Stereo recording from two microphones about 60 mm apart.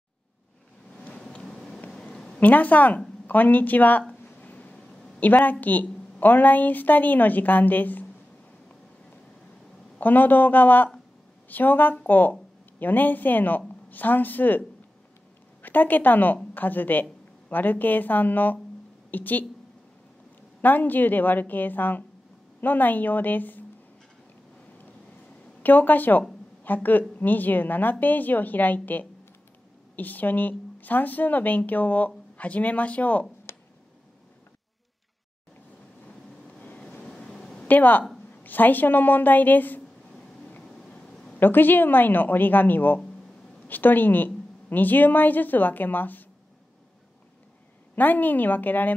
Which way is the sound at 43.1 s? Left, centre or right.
Centre.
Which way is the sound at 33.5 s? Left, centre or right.
Left.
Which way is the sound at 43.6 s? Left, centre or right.
Left.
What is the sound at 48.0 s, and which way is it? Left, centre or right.
A woman's voice, left.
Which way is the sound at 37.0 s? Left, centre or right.
Centre.